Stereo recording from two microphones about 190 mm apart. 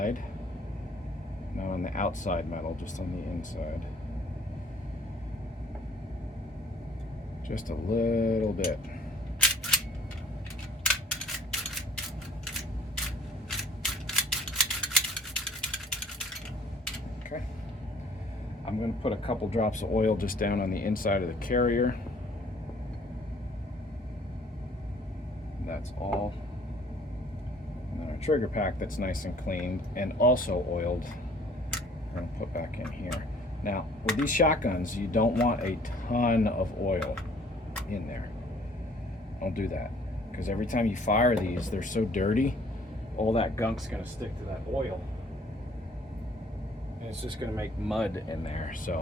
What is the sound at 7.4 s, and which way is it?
Speech, 45° left (ahead or behind).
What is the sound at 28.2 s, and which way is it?
Speech, 40° left (ahead or behind).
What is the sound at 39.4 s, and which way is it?
Speech, 45° left (ahead or behind).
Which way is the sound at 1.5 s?
40° left (ahead or behind).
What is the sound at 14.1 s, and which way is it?
Scissors, centre (ahead or behind).